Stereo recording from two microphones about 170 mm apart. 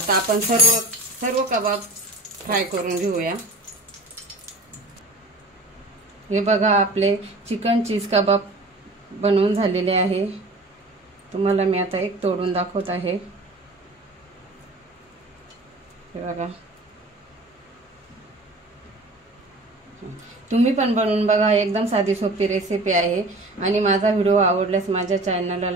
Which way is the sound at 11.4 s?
40° right (ahead or behind).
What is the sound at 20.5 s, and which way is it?
A woman's voice, 40° right (ahead or behind).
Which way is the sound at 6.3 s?
45° right (ahead or behind).